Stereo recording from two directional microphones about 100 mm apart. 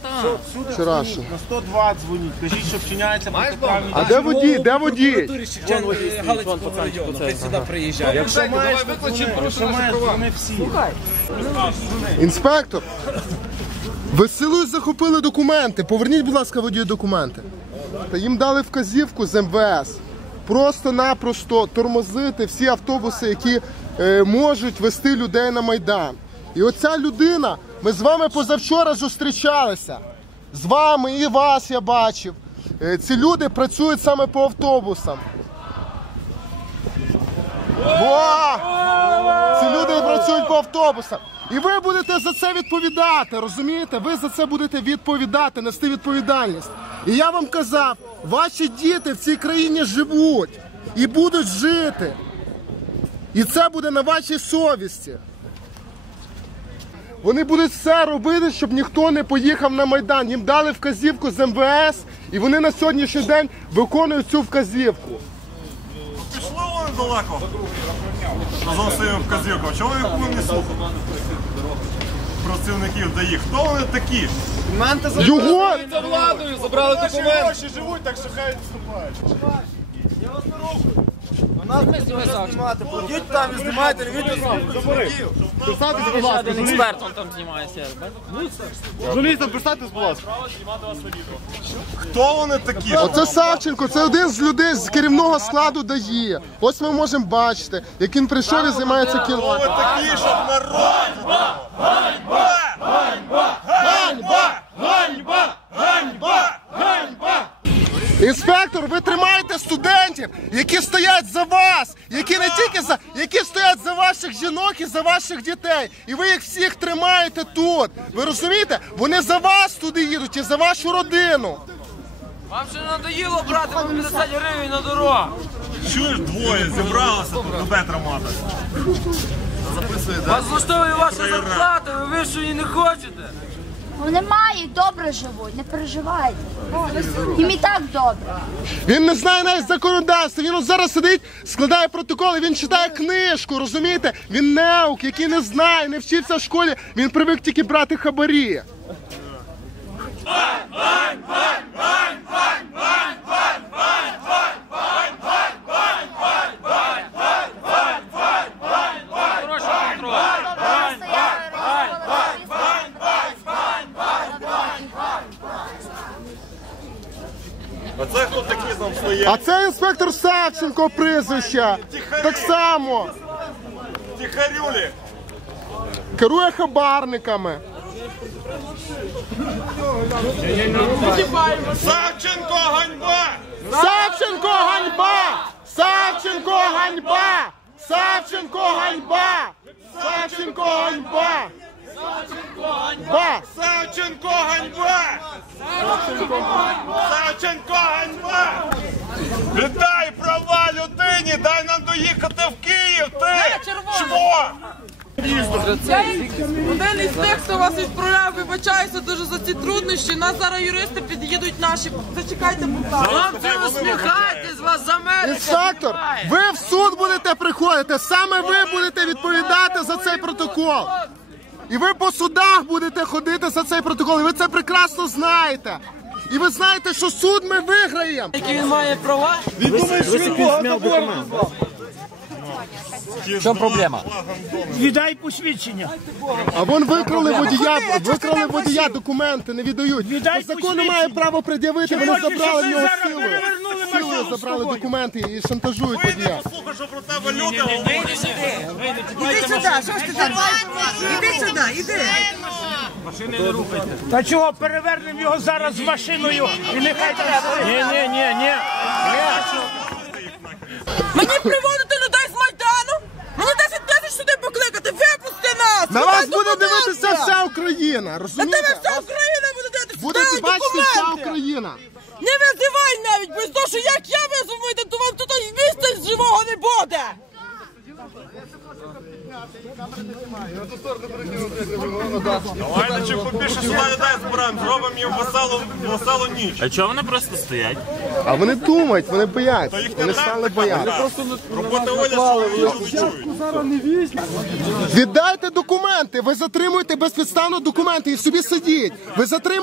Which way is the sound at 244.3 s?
15° right (ahead or behind).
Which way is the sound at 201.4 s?
10° left (ahead or behind).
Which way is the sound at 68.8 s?
Centre (ahead or behind).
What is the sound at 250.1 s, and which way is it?
Speech, centre (ahead or behind).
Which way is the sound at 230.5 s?
30° right (ahead or behind).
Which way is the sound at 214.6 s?
5° left (ahead or behind).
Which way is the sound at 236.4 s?
15° right (ahead or behind).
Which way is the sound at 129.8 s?
Centre (ahead or behind).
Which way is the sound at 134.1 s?
5° right (ahead or behind).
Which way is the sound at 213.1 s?
45° left (ahead or behind).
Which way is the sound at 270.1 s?
Centre (ahead or behind).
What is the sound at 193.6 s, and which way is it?
Battle cry, 45° right (ahead or behind).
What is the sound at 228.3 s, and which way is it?
A man's voice, 10° left (ahead or behind).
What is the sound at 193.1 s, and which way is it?
Speech, 25° right (ahead or behind).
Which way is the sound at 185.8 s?
15° right (ahead or behind).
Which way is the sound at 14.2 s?
40° right (ahead or behind).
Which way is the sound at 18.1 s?
5° right (ahead or behind).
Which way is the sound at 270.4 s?
10° left (ahead or behind).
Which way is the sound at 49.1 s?
20° right (ahead or behind).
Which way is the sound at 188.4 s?
15° right (ahead or behind).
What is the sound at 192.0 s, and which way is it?
Speech, 65° right (ahead or behind).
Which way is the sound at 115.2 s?
5° right (ahead or behind).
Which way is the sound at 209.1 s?
45° right (ahead or behind).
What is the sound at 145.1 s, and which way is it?
A man's voice, 5° right (ahead or behind).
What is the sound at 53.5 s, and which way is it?
Speech, 15° right (ahead or behind).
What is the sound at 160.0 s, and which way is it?
Battle cry, 10° left (ahead or behind).